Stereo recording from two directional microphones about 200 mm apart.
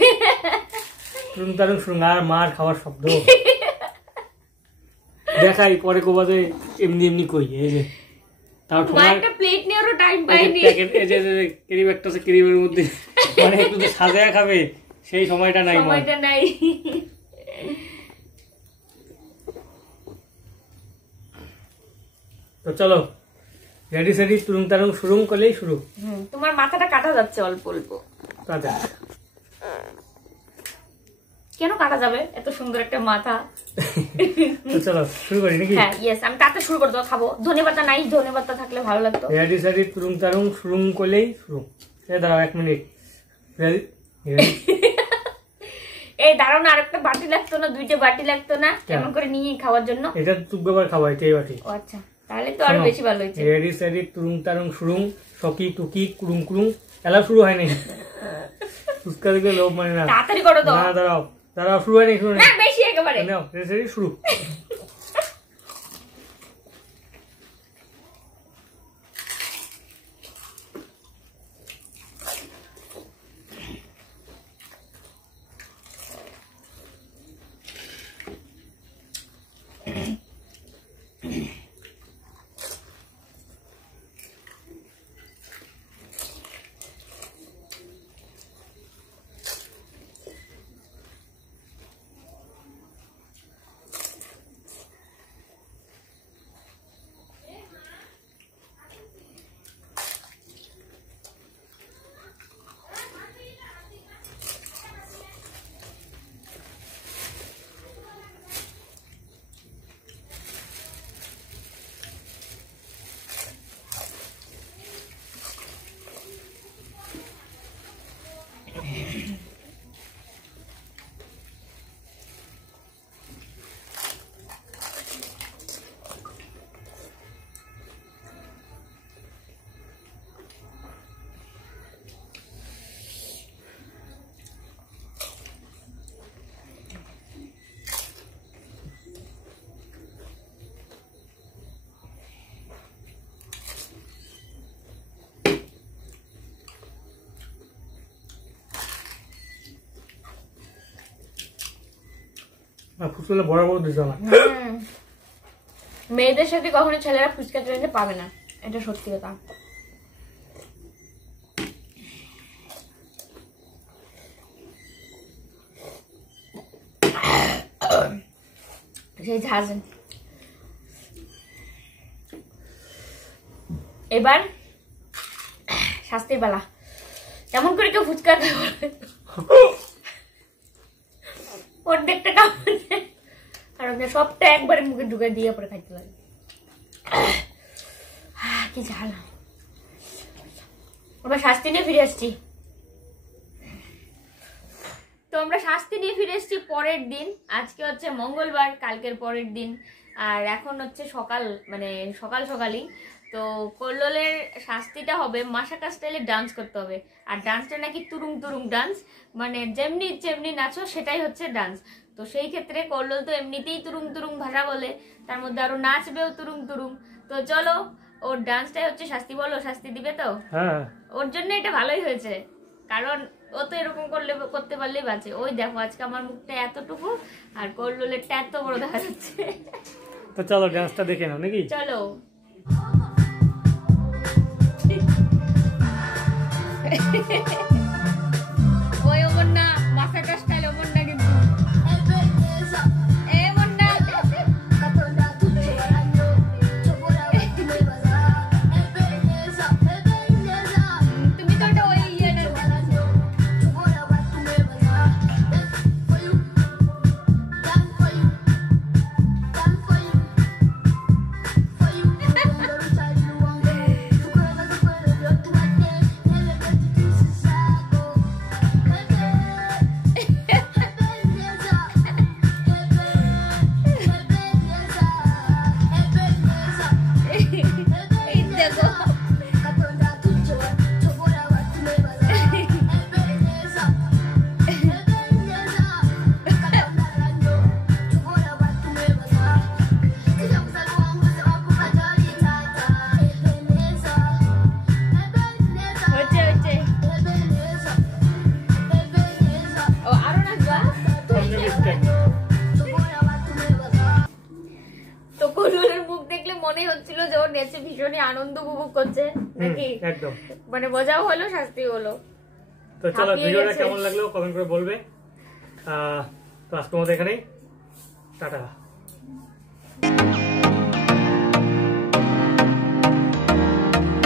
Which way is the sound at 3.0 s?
10° left (ahead or behind).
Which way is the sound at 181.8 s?
10° left (ahead or behind).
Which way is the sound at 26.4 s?
10° left (ahead or behind).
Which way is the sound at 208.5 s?
5° left (ahead or behind).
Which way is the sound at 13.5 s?
40° left (ahead or behind).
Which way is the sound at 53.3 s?
10° right (ahead or behind).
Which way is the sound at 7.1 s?
25° left (ahead or behind).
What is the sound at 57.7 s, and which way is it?
Speech, 10° left (ahead or behind).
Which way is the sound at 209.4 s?
5° left (ahead or behind).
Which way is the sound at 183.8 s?
10° left (ahead or behind).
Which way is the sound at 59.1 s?
10° right (ahead or behind).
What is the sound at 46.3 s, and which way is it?
A woman's voice, 10° left (ahead or behind).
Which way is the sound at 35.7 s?
5° left (ahead or behind).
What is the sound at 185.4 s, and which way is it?
A woman's voice, 10° left (ahead or behind).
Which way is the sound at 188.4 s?
10° left (ahead or behind).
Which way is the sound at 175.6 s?
10° left (ahead or behind).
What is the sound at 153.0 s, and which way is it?
Speech, 15° right (ahead or behind).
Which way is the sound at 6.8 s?
10° left (ahead or behind).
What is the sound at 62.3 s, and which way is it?
A woman's voice, 5° left (ahead or behind).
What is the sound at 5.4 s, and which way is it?
Speech, 20° right (ahead or behind).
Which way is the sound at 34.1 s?
10° left (ahead or behind).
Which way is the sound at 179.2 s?
15° right (ahead or behind).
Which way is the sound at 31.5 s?
5° left (ahead or behind).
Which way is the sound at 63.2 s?
15° right (ahead or behind).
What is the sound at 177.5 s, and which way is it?
Speech, 5° left (ahead or behind).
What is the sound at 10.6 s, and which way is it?
Speech, 35° left (ahead or behind).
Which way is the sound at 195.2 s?
Centre (ahead or behind).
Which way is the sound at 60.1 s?
10° left (ahead or behind).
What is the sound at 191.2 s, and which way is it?
A woman's voice, 10° left (ahead or behind).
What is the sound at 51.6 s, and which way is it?
A woman's voice, 5° left (ahead or behind).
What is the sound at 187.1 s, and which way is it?
A woman's voice, 5° left (ahead or behind).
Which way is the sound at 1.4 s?
10° right (ahead or behind).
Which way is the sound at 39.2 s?
15° right (ahead or behind).